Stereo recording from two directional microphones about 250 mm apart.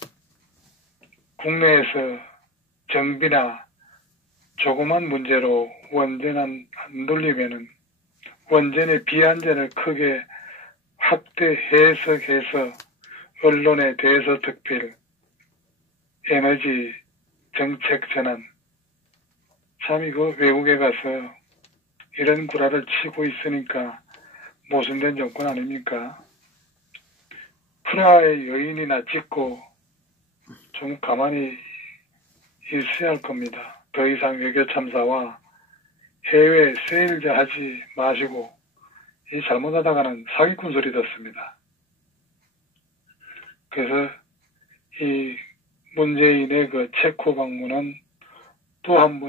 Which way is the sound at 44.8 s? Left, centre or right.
Left.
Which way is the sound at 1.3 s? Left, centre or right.
Left.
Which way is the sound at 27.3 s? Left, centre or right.
Left.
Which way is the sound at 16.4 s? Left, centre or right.
Left.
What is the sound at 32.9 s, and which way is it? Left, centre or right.
Speech, left.